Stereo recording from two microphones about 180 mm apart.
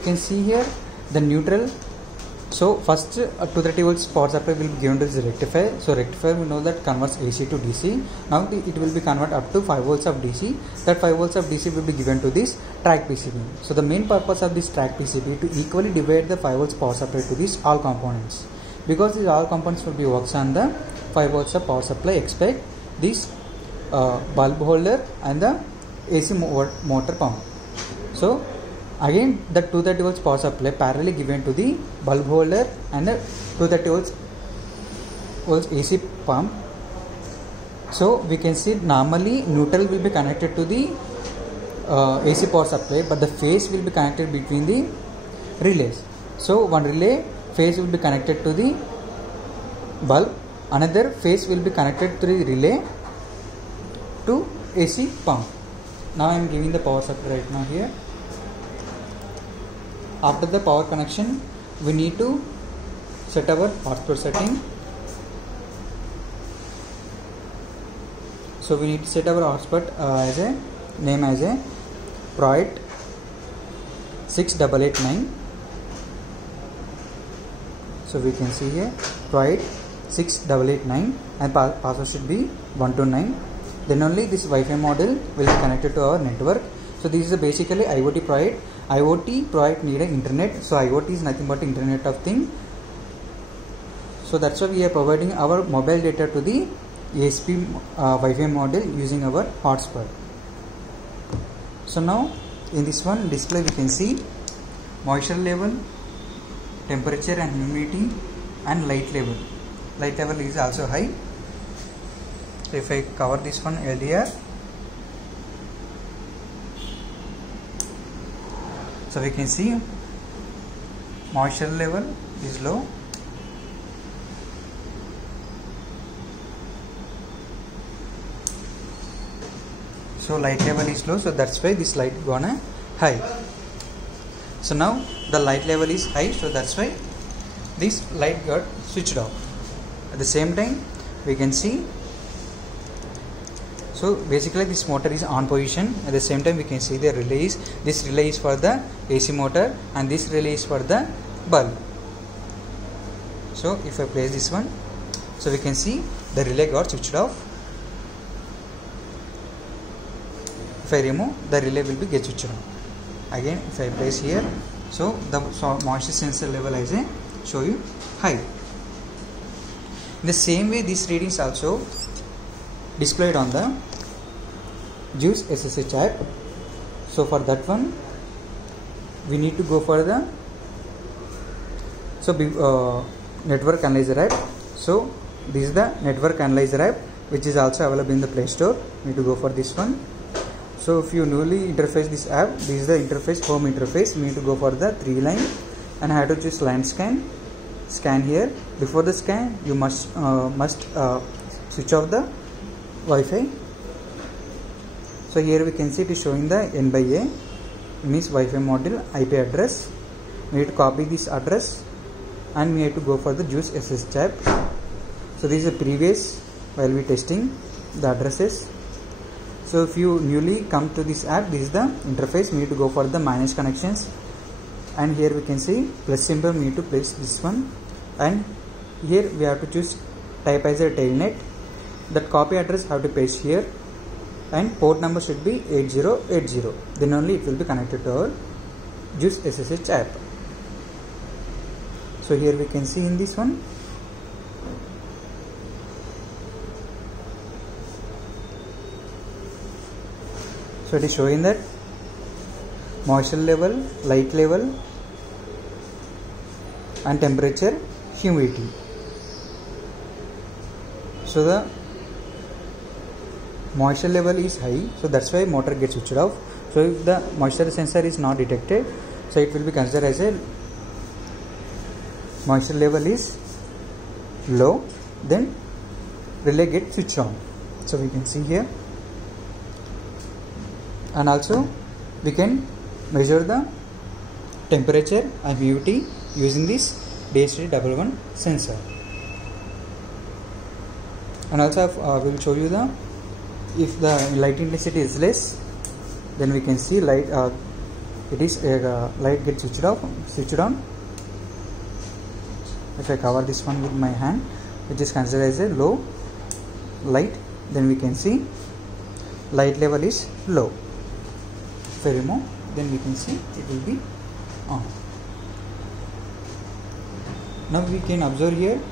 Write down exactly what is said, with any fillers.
You can see here the neutral. So first uh, two thirty volts power supply will be given to this rectifier. So rectifier we know that converts A C to D C. Now the, it will be converted up to five volts of D C. That five volts of D C will be given to this track P C B. So the main purpose of this track P C B to equally divide the five volts power supply to these all components. Because these all components will be works on the five volts of power supply, expect this uh, bulb holder and the A C motor pump. So again the two thirty volts power supply parallelly given to the bulb holder and the two thirty volts volts A C pump. So we can see normally neutral will be connected to the uh, A C power supply, but the phase will be connected between the relays. So one relay phase will be connected to the bulb, another phase will be connected to the relay to A C pump. Now I am giving the power supply right now here. After the power connection, we need to set our hotspot setting. So we need to set our hotspot uh, as a name as a Proit six eight eight nine. So we can see here Proit six eight eight nine and pa password should be one two nine. Then only this Wi-Fi module will be connected to our network. So this is a basically IoT Proit. IoT Proit need an internet. So IoT is nothing but internet of thing. So that's why we are providing our mobile data to the A S P uh, Wi-Fi module using our hotspot. So now in this one display we can see moisture level, temperature and humidity, and light level. Light level is also high. So if I cover this one L D R, so we can see moisture level is low, so light level is low, so that's why this light gonna high. So now the light level is high, so that's why this light got switched off. At the same time we can see, so basically this motor is on position. At the same time we can see the relay is, this relay is for the A C motor and this relay is for the bulb. So if I place this one, so we can see the relay got switched off. If I remove, the relay will be get switched on. Again if I place here, so the moisture sensor level as a show you high. In the same way these readings also displayed on the gives S S H type. So for that one we need to go for the so uh, network analyzer app. So this is the network analyzer app, which is also available in the Play Store. We need to go for this one. So if you newly interface this app, this is the interface, home interface. We need to go for the three line and I have to choose line scan. Scan here. Before the scan, you must uh, must uh, switch off the Wi-Fi. So here we can see it is showing the N by A, means Wi-Fi module I P address. We need to copy this address and we have to go for the Juice S S H type. So this is a previous while we testing the addresses. So if you newly come to this app, this is the interface. We need to go for the manage connections, and here we can see plus symbol. We need to place this one, and here we have to choose type as a telnet. That copy address have to paste here, and port number should be eight zero eight zero. Then only it will be connected to our Juice S S H app. So here we can see in this one. So it is showing that moisture level, light level and temperature, humidity. So the moisture level is high, so that's why motor gets switched off. So if the moisture sensor is not detected, so it will be considered as a moisture level is low, then relay gets switched on. So we can see here. And also we can measure the temperature and humidity using this D H T one one sensor. And also uh, we will show you the if the light intensity is less, then we can see light uh, it is uh, light gets switched off switched on. If I cover this one with my hand, which is considered as a low light, then we can see light level is low. If I remove, then we can see it will be on. Now we can observe here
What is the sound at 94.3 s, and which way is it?
Speech, 30° right (ahead or behind).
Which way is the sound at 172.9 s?
20° right (ahead or behind).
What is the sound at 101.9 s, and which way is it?
Speech, 25° right (ahead or behind).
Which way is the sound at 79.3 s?
25° right (ahead or behind).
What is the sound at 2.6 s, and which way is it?
Speech, 25° right (ahead or behind).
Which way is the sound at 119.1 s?
10° right (ahead or behind).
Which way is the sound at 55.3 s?
30° right (ahead or behind).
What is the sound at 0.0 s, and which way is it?
Speech, 25° right (ahead or behind).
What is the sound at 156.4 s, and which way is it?
Speech, centre (ahead or behind).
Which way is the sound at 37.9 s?
25° right (ahead or behind).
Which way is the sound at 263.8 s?
15° right (ahead or behind).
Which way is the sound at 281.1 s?
25° right (ahead or behind).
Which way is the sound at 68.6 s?
35° right (ahead or behind).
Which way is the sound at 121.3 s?
10° right (ahead or behind).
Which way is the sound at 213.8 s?
35° right (ahead or behind).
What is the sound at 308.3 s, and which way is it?
Speech, 15° right (ahead or behind).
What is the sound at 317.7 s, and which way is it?
Speech, 40° right (ahead or behind).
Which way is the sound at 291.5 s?
30° right (ahead or behind).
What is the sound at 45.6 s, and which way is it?
A man's voice, 20° right (ahead or behind).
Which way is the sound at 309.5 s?
10° right (ahead or behind).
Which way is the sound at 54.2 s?
20° right (ahead or behind).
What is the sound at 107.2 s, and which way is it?
Speech, 10° right (ahead or behind).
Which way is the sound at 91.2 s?
20° right (ahead or behind).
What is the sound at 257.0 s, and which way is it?
Speech, 15° right (ahead or behind).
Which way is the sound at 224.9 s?
15° right (ahead or behind).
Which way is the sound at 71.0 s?
20° right (ahead or behind).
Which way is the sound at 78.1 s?
20° right (ahead or behind).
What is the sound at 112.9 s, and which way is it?
Speech, 10° right (ahead or behind).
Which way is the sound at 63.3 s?
35° right (ahead or behind).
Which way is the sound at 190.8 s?
20° right (ahead or behind).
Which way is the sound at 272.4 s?
15° right (ahead or behind).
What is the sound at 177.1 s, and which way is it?
Speech, 30° right (ahead or behind).